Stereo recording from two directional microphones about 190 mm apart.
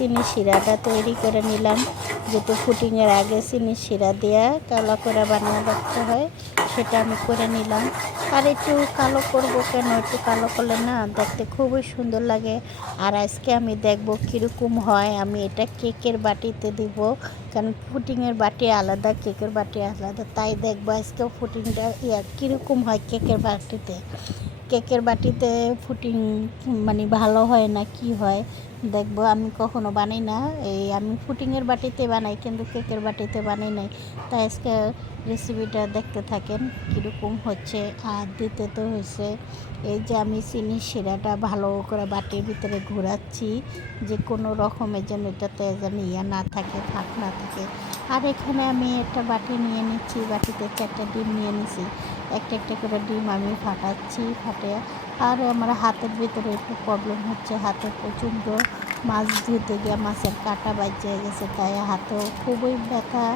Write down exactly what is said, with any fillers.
চিনি শিরাটা তৈরি করে নিলাম। যেহেতু ফুটিংয়ের আগে চিনি শিরা দেওয়া কালো করে বানিয়ে রাখতে হয়, সেটা আমি করে নিলাম। আর একটু কালো করব কেন, একটু কালো করলে না দেখতে খুবই সুন্দর লাগে। আর আজকে আমি দেখব কীরকম হয়। আমি এটা কেকের বাটিতে দিব, কারণ ফুটিংয়ের বাটি আলাদা, কেকের বাটি আলাদা, তাই দেখবো আজকে ফুটিংটা ইয়া কীরকম হয় কেকের বাটিতে। কেকের বাটিতে ফুটিং মানে ভালো হয় না কি হয় দেখবো। আমি কখনো বানাই না, এই আমি ফুটিংয়ের বাটিতে বানাই, কিন্তু কেকের বাটিতে বানাই নাই। তাই আজকে রেসিপিটা দেখতে থাকেন কীরকম হচ্ছে। আর দিতে তো হয়েছে এই যে আমি চিনি শিরাটা ভালো করে বাটির ভিতরে ঘোরাচ্ছি, যে কোনো রকমের যেন এটাতে যেন ইয়া না থাকে, ফাঁক না থাকে। আর এখানে আমি একটা বাটি নিয়ে নিচ্ছি, বাটিতে চারটা ডিম নিয়ে নিচ্ছি। একটা একটা করে ডিম আমি ফাটাচ্ছি, ফাটে। আর আমার হাতের ভিতরে একটু প্রবলেম হচ্ছে, হাতে প্রচণ্ড মাছ ধুতে গিয়ে মাছের কাঁটা বাজিয়ে গেছে, তাই হাতেও খুবই ব্যথা।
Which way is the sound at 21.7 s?
20° left (ahead or behind).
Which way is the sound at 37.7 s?
25° left (ahead or behind).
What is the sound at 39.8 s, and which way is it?
A woman's voice, 20° left (ahead or behind).